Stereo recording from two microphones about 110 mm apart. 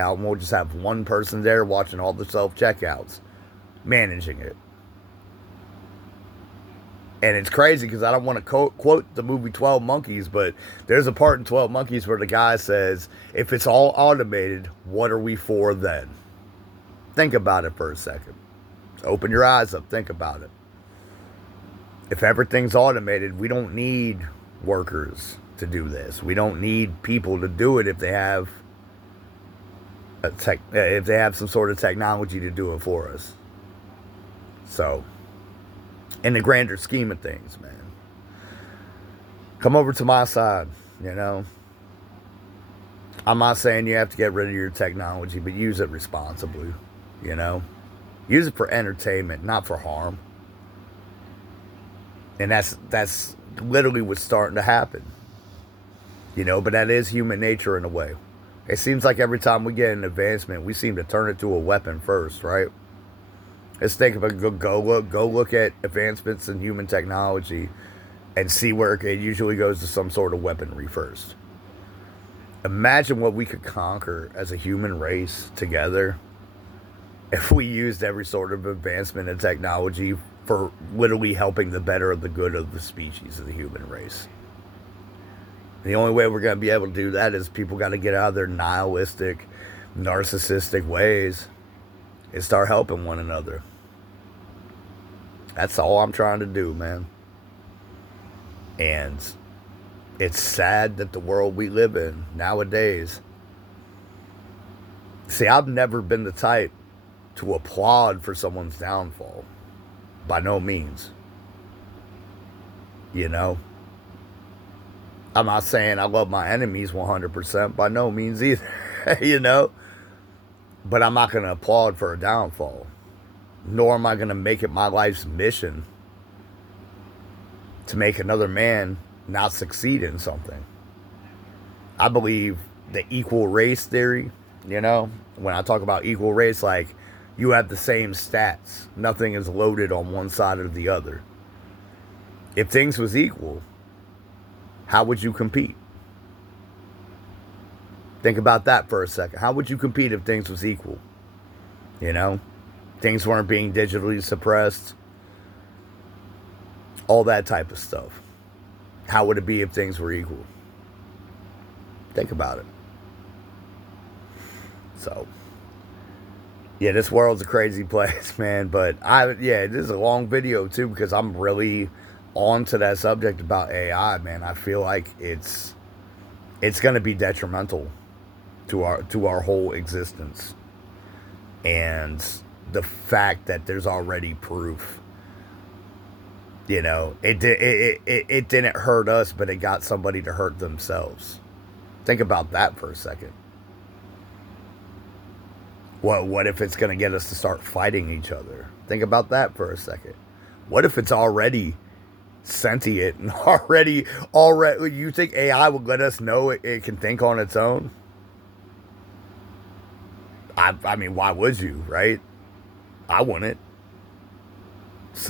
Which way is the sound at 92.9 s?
45° left (ahead or behind).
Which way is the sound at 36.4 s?
20° left (ahead or behind).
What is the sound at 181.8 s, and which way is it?
Speech, 25° left (ahead or behind).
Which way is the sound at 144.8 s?
25° left (ahead or behind).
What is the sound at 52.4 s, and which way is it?
Speech, 20° left (ahead or behind).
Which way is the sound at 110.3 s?
30° left (ahead or behind).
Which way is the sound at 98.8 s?
30° left (ahead or behind).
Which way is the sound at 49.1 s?
25° left (ahead or behind).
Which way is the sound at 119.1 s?
20° left (ahead or behind).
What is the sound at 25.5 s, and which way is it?
Speech, 15° left (ahead or behind).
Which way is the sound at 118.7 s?
30° left (ahead or behind).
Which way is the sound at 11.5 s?
45° left (ahead or behind).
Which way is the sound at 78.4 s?
20° left (ahead or behind).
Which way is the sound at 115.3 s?
30° left (ahead or behind).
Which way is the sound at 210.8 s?
20° left (ahead or behind).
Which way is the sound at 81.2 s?
25° left (ahead or behind).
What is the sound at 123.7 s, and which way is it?
Speech, 30° left (ahead or behind).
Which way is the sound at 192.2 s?
25° left (ahead or behind).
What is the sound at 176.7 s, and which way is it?
Speech, 25° left (ahead or behind).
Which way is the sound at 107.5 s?
30° left (ahead or behind).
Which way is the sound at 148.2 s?
20° left (ahead or behind).